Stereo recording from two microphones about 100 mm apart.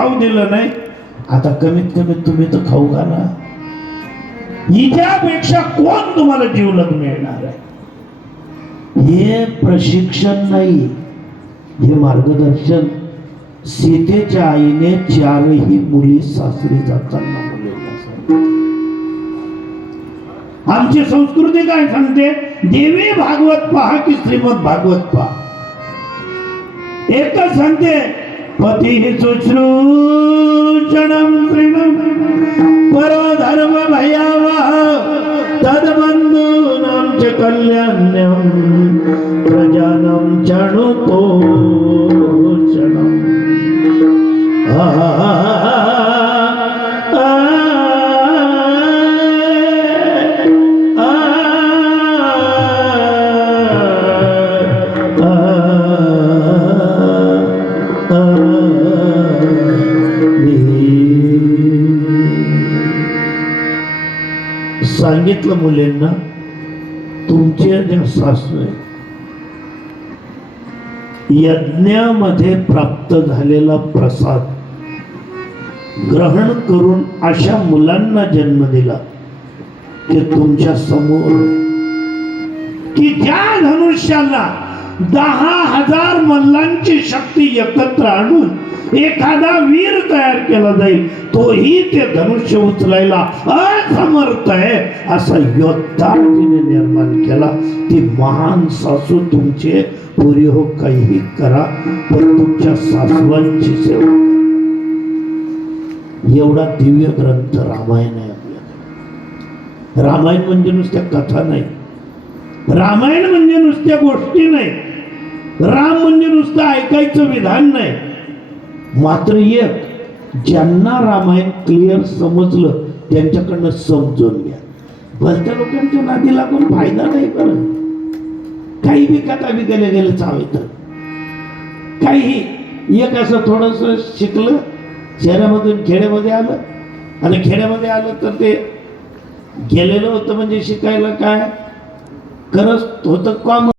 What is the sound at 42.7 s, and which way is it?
Music, 40° left (ahead or behind).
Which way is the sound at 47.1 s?
40° left (ahead or behind).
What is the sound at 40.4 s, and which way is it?
Music, 40° left (ahead or behind).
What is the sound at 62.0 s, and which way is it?
Music, 45° left (ahead or behind).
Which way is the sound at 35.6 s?
40° left (ahead or behind).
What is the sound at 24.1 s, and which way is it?
Speech, 35° left (ahead or behind).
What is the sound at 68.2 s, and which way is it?
Speech, 35° left (ahead or behind).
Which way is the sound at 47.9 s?
40° left (ahead or behind).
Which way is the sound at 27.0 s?
35° left (ahead or behind).